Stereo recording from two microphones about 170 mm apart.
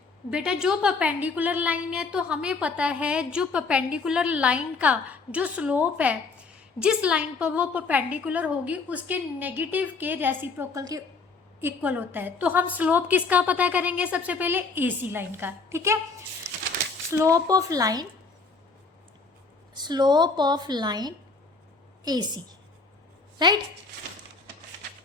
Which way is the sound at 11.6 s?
10° right (ahead or behind).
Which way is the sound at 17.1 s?
20° right (ahead or behind).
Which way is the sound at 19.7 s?
25° right (ahead or behind).